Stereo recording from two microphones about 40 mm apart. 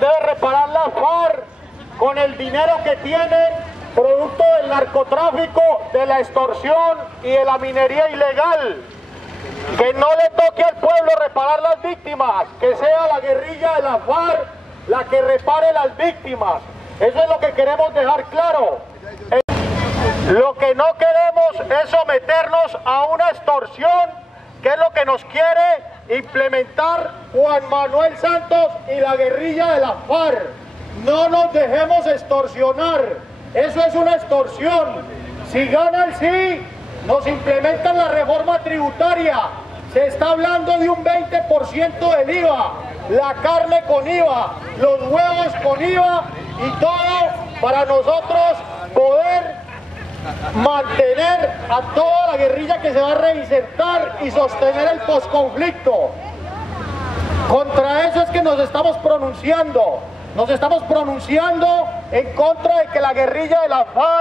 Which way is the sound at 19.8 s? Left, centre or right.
Left.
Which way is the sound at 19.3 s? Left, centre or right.
Centre.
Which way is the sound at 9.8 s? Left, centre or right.
Centre.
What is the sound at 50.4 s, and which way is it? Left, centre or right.
A man's voice, centre.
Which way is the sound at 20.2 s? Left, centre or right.
Centre.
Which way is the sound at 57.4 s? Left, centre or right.
Centre.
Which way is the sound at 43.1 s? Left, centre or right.
Centre.